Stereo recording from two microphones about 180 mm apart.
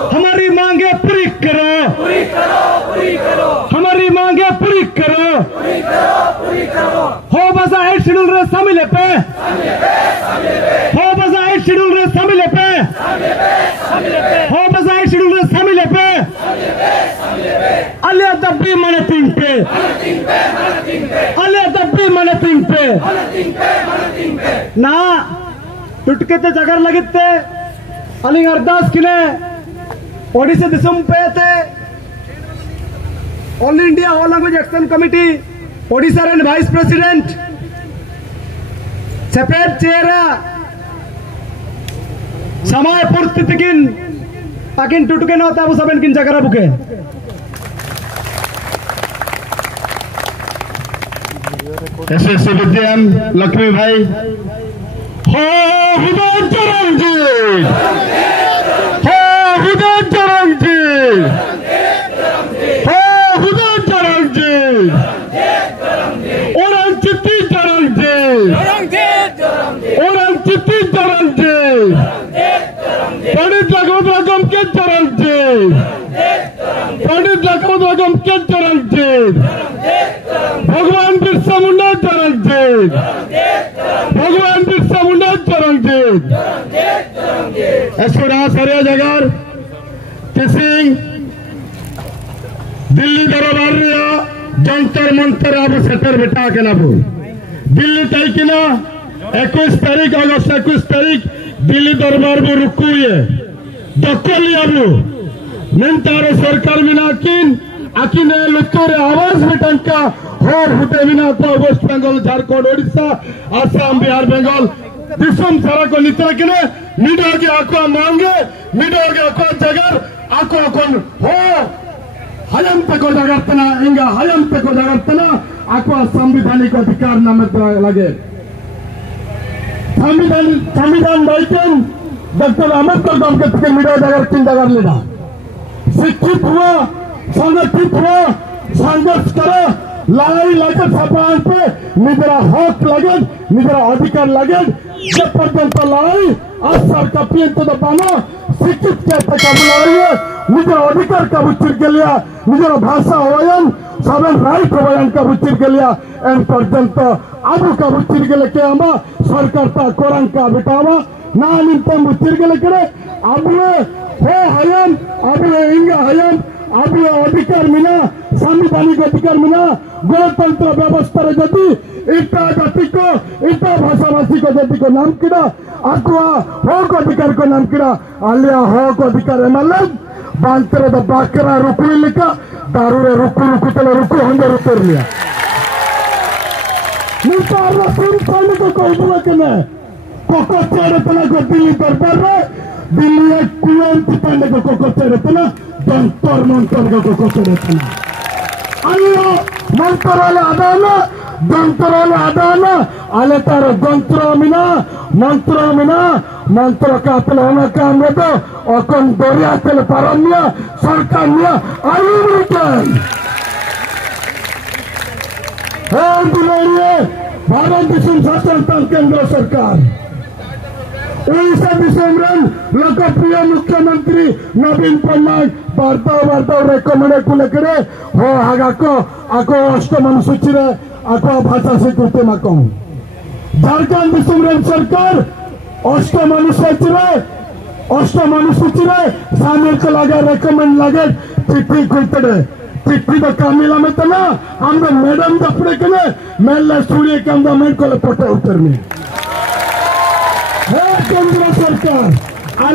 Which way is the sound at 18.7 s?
40° left (ahead or behind).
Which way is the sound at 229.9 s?
15° left (ahead or behind).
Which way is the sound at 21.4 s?
40° left (ahead or behind).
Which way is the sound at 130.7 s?
40° right (ahead or behind).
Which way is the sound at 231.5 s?
25° left (ahead or behind).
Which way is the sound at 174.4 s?
30° right (ahead or behind).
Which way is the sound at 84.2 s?
40° left (ahead or behind).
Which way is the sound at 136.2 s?
35° right (ahead or behind).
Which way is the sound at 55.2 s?
40° left (ahead or behind).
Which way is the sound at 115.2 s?
40° left (ahead or behind).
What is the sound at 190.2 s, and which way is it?
Speech, 45° right (ahead or behind).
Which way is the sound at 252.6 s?
55° right (ahead or behind).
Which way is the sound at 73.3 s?
40° left (ahead or behind).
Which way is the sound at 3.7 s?
35° left (ahead or behind).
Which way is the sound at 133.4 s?
25° right (ahead or behind).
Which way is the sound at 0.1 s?
50° left (ahead or behind).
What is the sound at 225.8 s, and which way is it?
Speech, 35° right (ahead or behind).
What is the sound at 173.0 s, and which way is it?
A man's voice, 50° right (ahead or behind).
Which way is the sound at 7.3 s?
30° left (ahead or behind).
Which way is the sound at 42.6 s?
45° left (ahead or behind).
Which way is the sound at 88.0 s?
45° left (ahead or behind).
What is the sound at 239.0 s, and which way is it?
A man's voice, 25° left (ahead or behind).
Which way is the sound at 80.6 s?
35° left (ahead or behind).